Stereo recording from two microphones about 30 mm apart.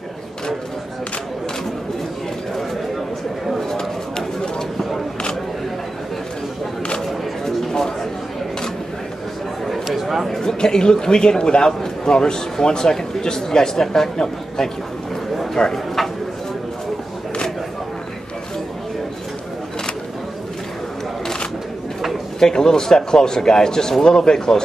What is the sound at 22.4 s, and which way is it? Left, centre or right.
Speech, centre.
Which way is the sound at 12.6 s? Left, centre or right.
Left.